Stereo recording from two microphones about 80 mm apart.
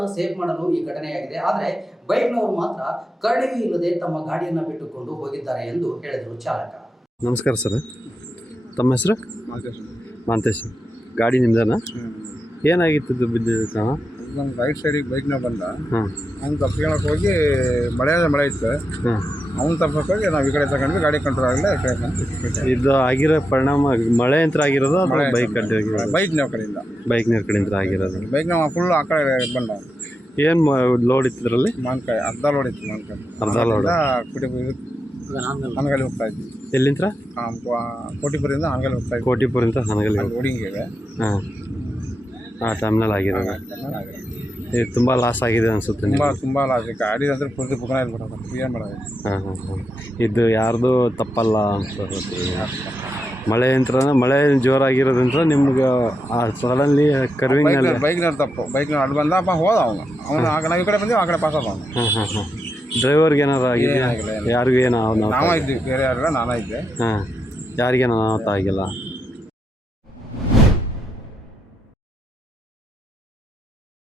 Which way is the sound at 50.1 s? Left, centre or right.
Left.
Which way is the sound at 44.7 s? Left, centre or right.
Left.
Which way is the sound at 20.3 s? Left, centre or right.
Centre.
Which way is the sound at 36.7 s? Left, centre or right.
Left.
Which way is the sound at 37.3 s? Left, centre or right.
Left.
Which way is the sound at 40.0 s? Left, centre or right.
Left.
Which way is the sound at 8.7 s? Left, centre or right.
Left.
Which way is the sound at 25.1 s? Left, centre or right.
Centre.